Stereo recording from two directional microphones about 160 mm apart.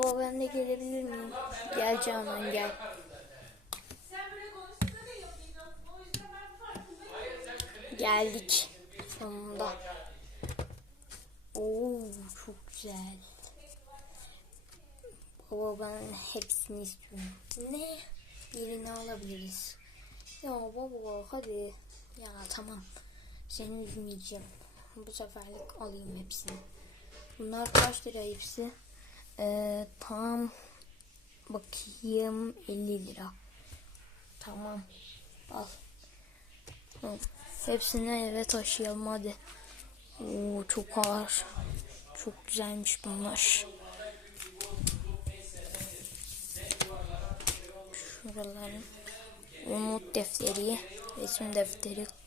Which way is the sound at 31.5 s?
25° left (ahead or behind).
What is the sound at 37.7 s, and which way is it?
A child's voice, 10° left (ahead or behind).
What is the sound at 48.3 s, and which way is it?
A child's voice, 10° left (ahead or behind).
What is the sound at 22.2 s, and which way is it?
Speech, 25° left (ahead or behind).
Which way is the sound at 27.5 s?
20° left (ahead or behind).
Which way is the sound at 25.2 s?
20° left (ahead or behind).